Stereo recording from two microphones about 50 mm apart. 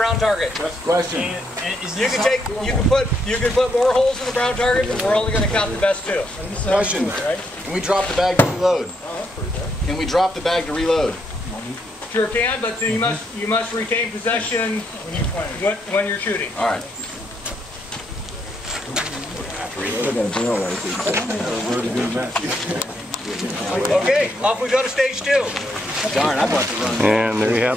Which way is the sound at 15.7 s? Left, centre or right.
Left.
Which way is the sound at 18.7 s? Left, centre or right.
Centre.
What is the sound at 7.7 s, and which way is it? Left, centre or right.
Speech, centre.